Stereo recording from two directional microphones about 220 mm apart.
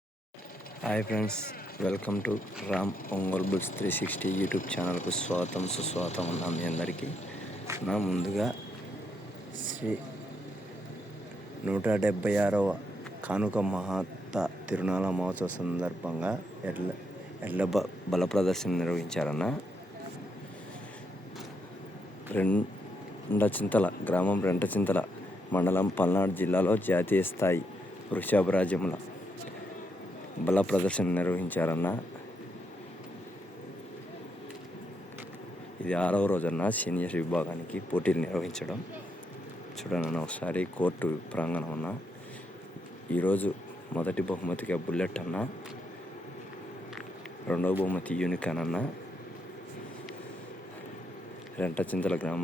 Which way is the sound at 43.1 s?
5° left (ahead or behind).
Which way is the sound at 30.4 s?
5° left (ahead or behind).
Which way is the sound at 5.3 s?
35° left (ahead or behind).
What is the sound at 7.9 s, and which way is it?
Speech, 5° left (ahead or behind).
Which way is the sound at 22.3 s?
5° left (ahead or behind).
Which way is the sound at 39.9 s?
Centre (ahead or behind).